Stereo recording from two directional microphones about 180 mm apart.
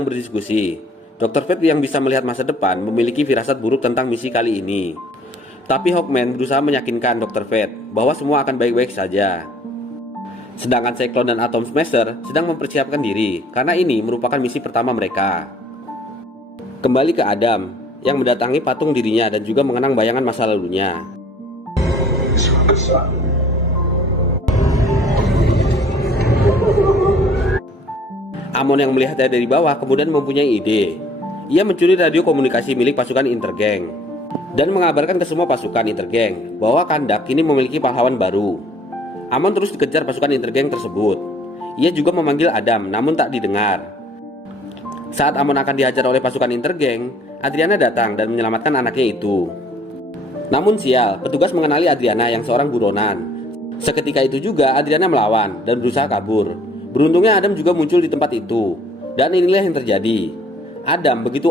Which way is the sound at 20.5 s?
30° left (ahead or behind).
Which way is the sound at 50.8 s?
30° left (ahead or behind).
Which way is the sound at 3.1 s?
40° left (ahead or behind).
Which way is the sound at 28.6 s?
30° left (ahead or behind).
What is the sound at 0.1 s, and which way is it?
A man's voice, 35° left (ahead or behind).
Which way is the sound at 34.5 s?
30° left (ahead or behind).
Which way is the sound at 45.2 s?
35° left (ahead or behind).